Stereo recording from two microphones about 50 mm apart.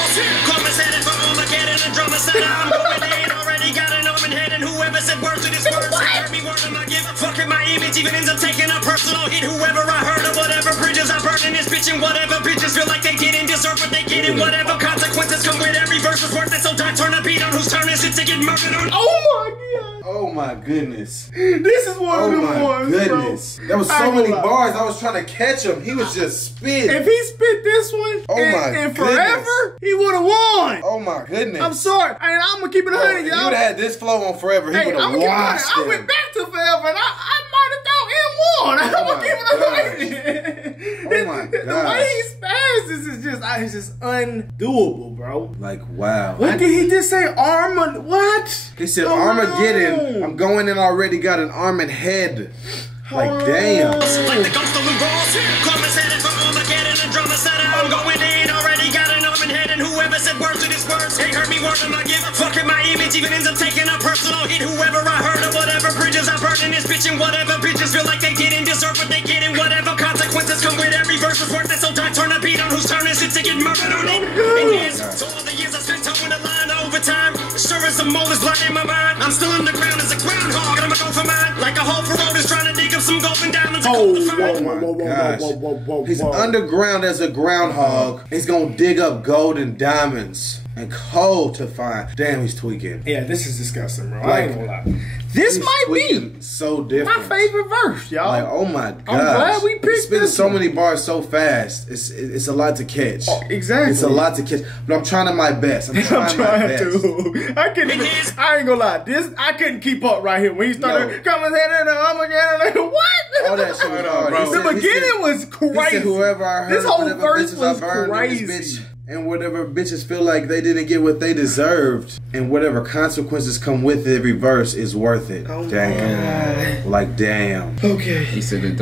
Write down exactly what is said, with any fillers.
Conversating for Armageddon and drama said I'm going in. Already got an arm in head, and whoever said words to this word, heard me word of my gift. Fucking my image even ends up taking a personal hit. Whoever I heard of, whatever bridges I burn in this bitch, and whatever bitches feel like they didn't deserve what they get, and whatever consequences come with every verse is worth it. So die, turn a beat on whose turn is it to get murdered on. Oh my god. Oh my goodness. This is one oh of the ones, bro. Oh my goodness. There was so many lie. bars. I was trying to catch him. He was just spit. If he spit this one oh and, my and forever, he would have won. Oh my goodness. I'm sorry. I mean, I'm gonna keep it a hundred. He would have had this flow on forever. He hey, would have watched it. I went back to forever, and I, I might have thought him won. I'm oh gonna keep it a hundred. Oh my god. The way he spazzes is just, it's just undoable, bro. Like wow. What I, did he just say? Armor? What? He said oh, Armageddon. I'm going in already. Got an arm and head. Like oh. damn. Like the ghost of Lou Rawls. Conversating for Armageddon and drama said I'm going in already. Got an arm and head, and whoever said words to this words, they heard me word of my gift. Fucking my image even ends up taking a personal hit. Whoever I heard of, whatever bridges I burn in this bitch, and whatever bitches feel like they didn't deserve what they get, and whatever consequences come with every verse is worth it. So die, turn a beat on whose turn is it to get murdered on it. And yes, so all the years I spent towing the line overtime, sure as the mold is blind in my mind. I'm still underground as a groundhog, and I'ma go for mine. Like a hole for road is trying to dig up some gold and diamonds. Oh, oh my gosh. He's underground as a groundhog. He's gonna dig up gold and diamonds and coal to find. Damn, he's tweaking. Yeah, this is disgusting, bro. Like, I ain't gonna lie. This might be so different. My favorite verse, y'all. Like, oh my god. I'm glad we picked this. It's so many bars so fast. It's it's a lot to catch. Oh, exactly. It's a lot to catch. But I'm trying to my best. I'm trying, I'm trying my best. to. I couldn't even, I ain't gonna lie. This I couldn't keep up right here when he started no. coming in and I'm like, what? All that shit was hard, bro. The beginning said, was crazy. Whoever I heard, this whole verse was crazy. And whatever bitches feel like they didn't get what they deserved, and whatever consequences come with every verse is worth it. Oh damn. Like, damn. Okay. He said it.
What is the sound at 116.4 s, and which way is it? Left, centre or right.
Speech, centre.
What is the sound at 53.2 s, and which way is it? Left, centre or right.
Music, centre.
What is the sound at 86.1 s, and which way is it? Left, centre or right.
Speech, centre.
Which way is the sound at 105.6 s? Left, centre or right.
Centre.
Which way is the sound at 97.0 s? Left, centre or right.
Centre.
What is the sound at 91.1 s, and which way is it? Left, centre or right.
Speech, right.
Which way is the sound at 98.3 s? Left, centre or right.
Centre.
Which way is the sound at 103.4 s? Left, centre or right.
Centre.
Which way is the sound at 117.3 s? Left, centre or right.
Centre.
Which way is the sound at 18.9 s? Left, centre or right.
Centre.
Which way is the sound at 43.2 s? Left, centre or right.
Centre.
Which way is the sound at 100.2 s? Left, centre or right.
Centre.